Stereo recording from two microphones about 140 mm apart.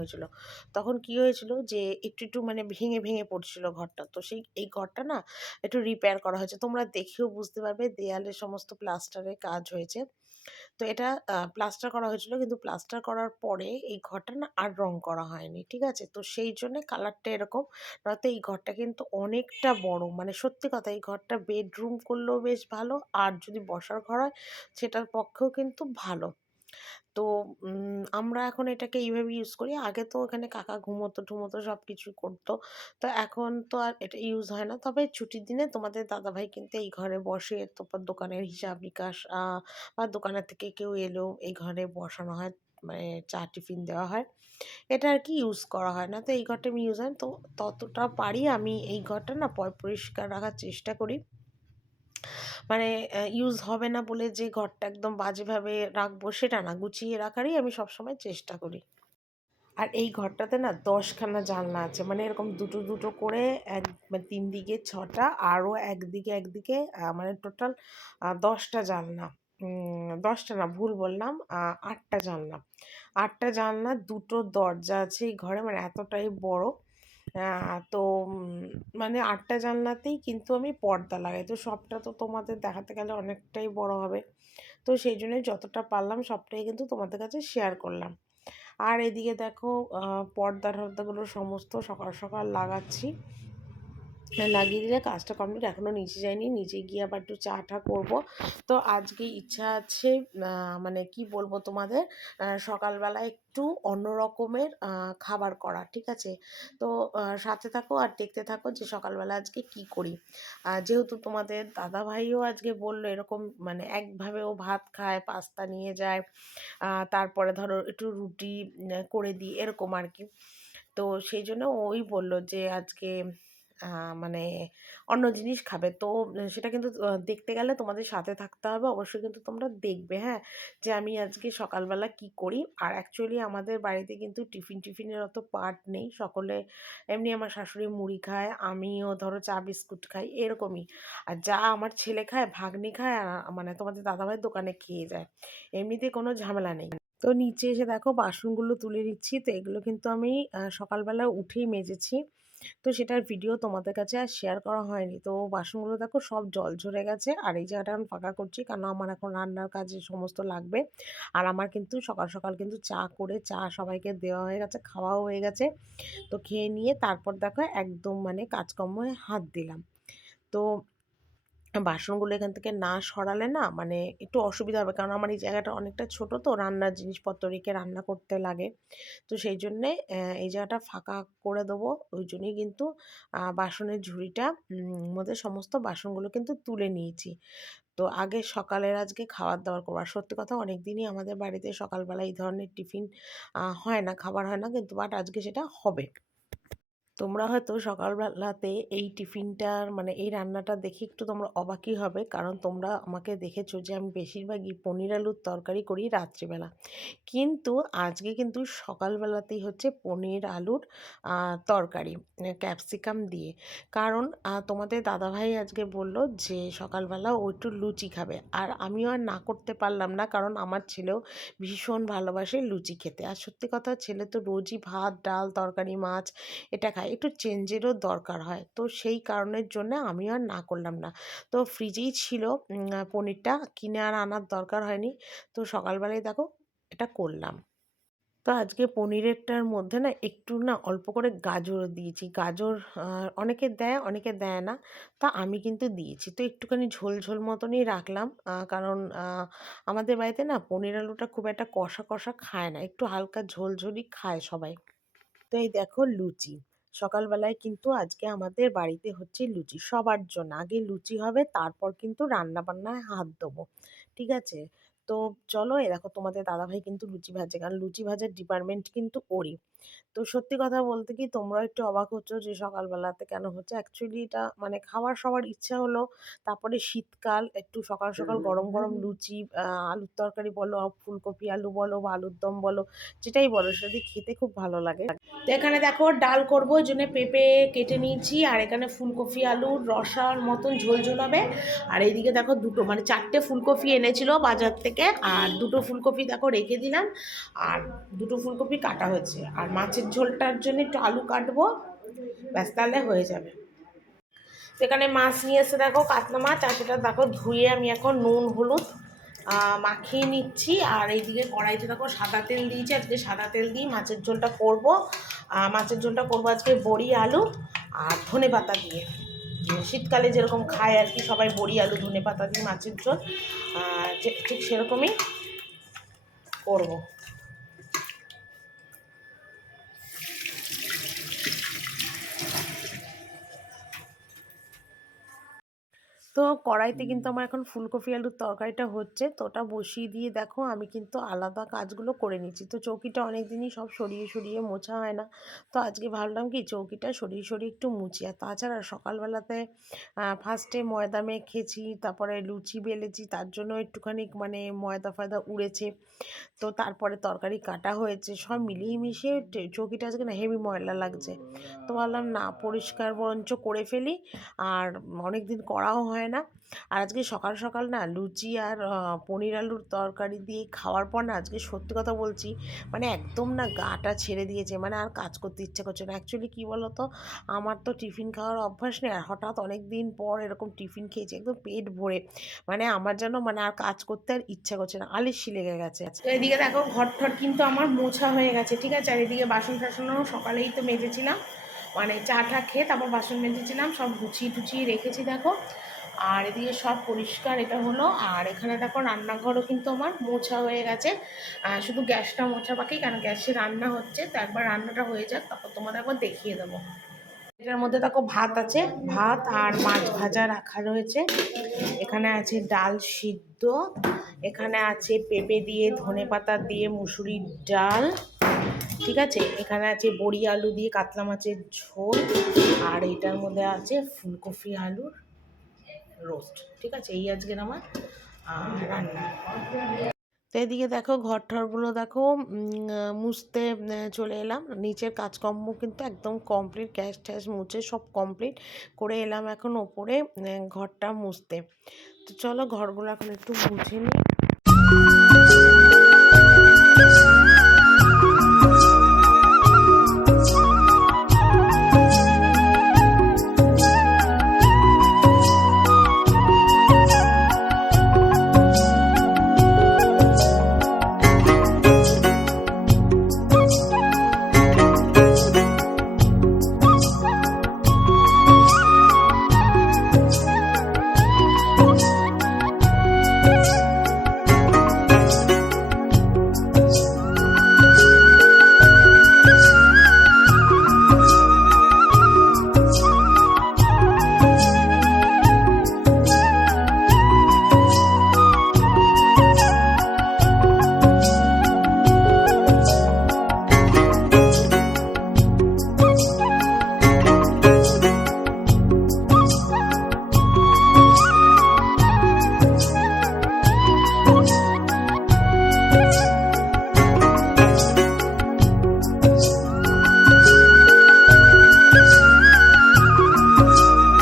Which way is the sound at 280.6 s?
10° right (ahead or behind).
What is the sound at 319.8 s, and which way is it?
Speech, 20° right (ahead or behind).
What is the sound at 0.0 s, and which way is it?
Speech, centre (ahead or behind).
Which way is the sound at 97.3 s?
25° left (ahead or behind).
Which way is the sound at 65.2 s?
20° right (ahead or behind).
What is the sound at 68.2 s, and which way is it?
Speech, 5° right (ahead or behind).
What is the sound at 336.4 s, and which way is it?
Speech, 10° right (ahead or behind).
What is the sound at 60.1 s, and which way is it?
Speech, 10° left (ahead or behind).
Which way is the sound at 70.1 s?
10° right (ahead or behind).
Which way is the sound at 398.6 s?
Centre (ahead or behind).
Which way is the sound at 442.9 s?
20° right (ahead or behind).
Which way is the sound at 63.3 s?
10° right (ahead or behind).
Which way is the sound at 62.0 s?
5° left (ahead or behind).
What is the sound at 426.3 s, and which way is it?
Speech, 15° right (ahead or behind).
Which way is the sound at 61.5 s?
5° left (ahead or behind).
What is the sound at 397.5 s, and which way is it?
A woman's voice, 10° right (ahead or behind).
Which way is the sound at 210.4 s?
5° right (ahead or behind).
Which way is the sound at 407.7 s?
10° right (ahead or behind).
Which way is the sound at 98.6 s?
50° right (ahead or behind).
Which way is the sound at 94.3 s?
20° left (ahead or behind).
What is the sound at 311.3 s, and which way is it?
Speech, 25° right (ahead or behind).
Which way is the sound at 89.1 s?
Centre (ahead or behind).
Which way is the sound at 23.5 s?
Centre (ahead or behind).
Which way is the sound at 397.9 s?
30° right (ahead or behind).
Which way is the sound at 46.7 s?
5° left (ahead or behind).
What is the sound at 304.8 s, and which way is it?
Speech, centre (ahead or behind).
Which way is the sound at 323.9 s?
20° right (ahead or behind).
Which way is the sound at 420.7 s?
15° right (ahead or behind).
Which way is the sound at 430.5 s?
5° right (ahead or behind).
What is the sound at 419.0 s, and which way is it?
A woman's voice, centre (ahead or behind).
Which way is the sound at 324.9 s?
20° right (ahead or behind).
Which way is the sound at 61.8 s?
5° right (ahead or behind).